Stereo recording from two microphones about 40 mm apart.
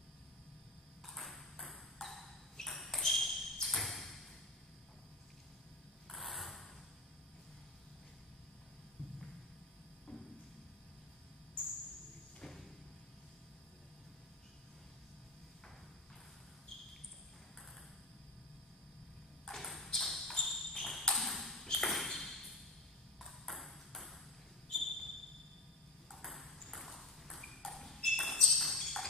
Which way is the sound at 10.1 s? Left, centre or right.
Left.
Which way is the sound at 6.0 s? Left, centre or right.
Centre.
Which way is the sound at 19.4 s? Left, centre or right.
Centre.